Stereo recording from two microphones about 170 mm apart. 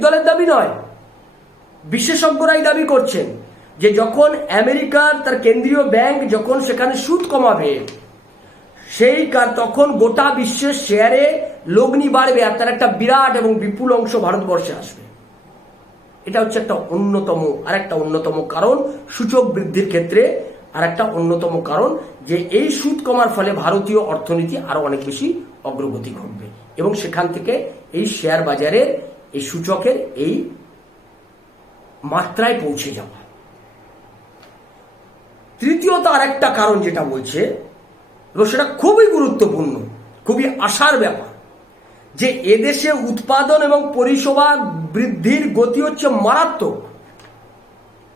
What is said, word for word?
দলের দাবি নয়, বিশেষজ্ঞরাই দাবি করছেন যে যখন আমেরিকার তার কেন্দ্রীয় ব্যাংক যখন সেখানে সুদ কমাবে সেই তখন গোটা বিশ্বের শেয়ারে লগ্নি বাড়বে আর তার একটা বিরাট এবং বিপুল অংশ ভারতবর্ষে আসবে। এটা হচ্ছে একটা অন্যতম আর একটা অন্যতম কারণ সূচক বৃদ্ধির ক্ষেত্রে, আর একটা অন্যতম কারণ যে এই সুদ কমার ফলে ভারতীয় অর্থনীতি আরো অনেক বেশি অগ্রগতি ঘটবে এবং সেখান থেকে এই শেয়ার বাজারের এই সূচকের এই মাত্রায় পৌঁছে যাওয়া। তৃতীয়ত আর একটা কারণ যেটা বলছে এবং সেটা খুবই গুরুত্বপূর্ণ, খুবই আশার ব্যাপার, যে এদেশে উৎপাদন এবং পরিষেবা বৃদ্ধির গতি হচ্ছে মারাত্মক।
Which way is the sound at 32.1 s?
15° left (ahead or behind).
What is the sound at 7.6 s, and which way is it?
A man's voice, 15° left (ahead or behind).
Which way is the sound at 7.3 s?
Centre (ahead or behind).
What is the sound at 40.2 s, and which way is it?
A man's voice, 15° left (ahead or behind).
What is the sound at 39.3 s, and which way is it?
A woman's voice, centre (ahead or behind).